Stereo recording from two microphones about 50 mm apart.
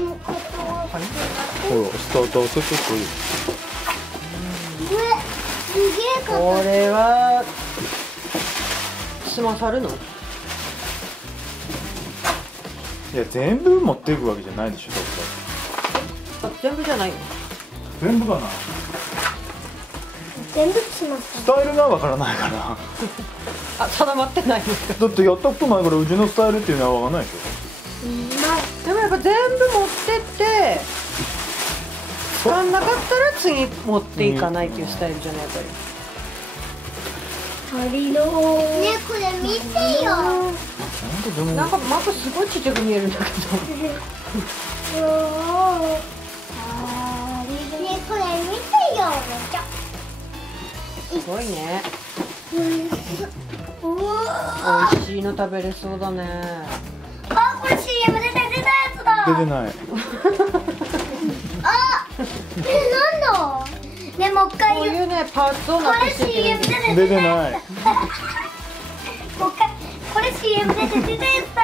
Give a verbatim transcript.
ほら、スターターセットする。これは済まさるの？いや、全部持っていくわけじゃないでしょ。あ、全部じゃないの？全部かな。全部済まさる。スタイルがわからないから。あ、定まってないんですか？だってやったことないから、うちのスタイルっていうのはわからないでしょ。まあ、でもやっぱ全部持ってって使わなかったら次持っていかないっていうスタイルじゃない、やっぱり。針のね、これ見てよ。なんか膜すごいちっちゃく見えるんだけど。ね、これ見てよ。すごいね。おいしいの食べれそうだね。あ、これ シーエム で出てたやつだ。出てない。あ、え、なんだ。ね、もう一回。こういうね、パーツをなくしてくれる。出てない。もう一回、これ シーエム で出てたやつだ。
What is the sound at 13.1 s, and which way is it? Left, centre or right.
Speech, left.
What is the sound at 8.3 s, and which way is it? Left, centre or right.
Music, centre.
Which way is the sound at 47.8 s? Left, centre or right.
Centre.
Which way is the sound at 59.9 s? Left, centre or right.
Right.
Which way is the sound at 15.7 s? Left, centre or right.
Left.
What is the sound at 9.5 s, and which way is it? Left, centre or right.
Speech, right.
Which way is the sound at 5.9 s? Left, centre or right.
Centre.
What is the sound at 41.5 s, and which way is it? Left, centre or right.
Speech, right.